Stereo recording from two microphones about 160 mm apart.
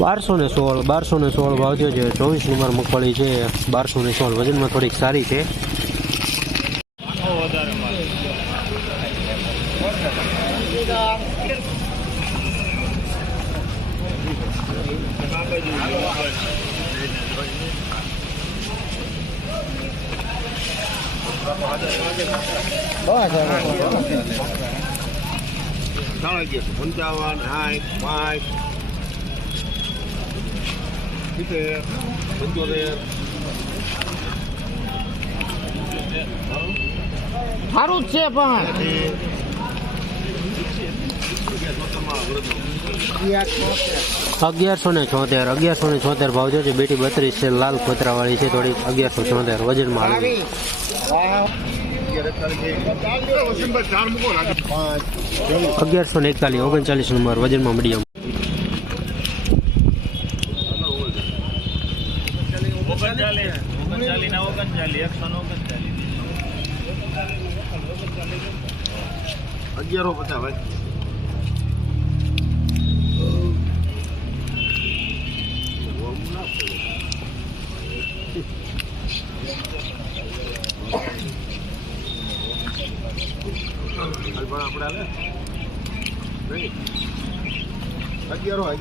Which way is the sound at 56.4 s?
5° right (ahead or behind).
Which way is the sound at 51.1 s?
70° right (ahead or behind).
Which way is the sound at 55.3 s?
20° right (ahead or behind).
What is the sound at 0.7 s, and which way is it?
Speech, 25° right (ahead or behind).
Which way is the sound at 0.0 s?
30° right (ahead or behind).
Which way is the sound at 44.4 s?
25° right (ahead or behind).